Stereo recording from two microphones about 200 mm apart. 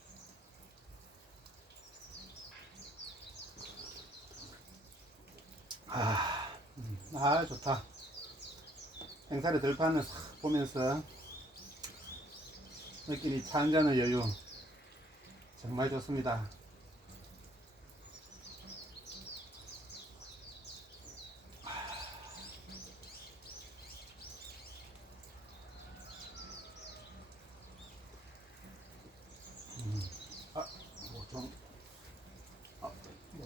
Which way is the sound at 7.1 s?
20° right (ahead or behind).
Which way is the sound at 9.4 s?
20° right (ahead or behind).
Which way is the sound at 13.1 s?
20° right (ahead or behind).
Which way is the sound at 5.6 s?
20° right (ahead or behind).